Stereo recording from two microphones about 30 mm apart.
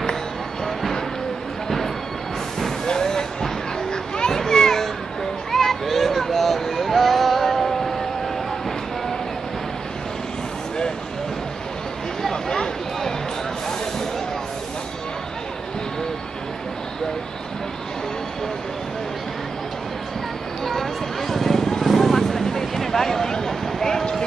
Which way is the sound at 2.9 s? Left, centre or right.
Left.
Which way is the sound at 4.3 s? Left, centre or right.
Centre.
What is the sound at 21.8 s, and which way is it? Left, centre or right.
Vehicle, centre.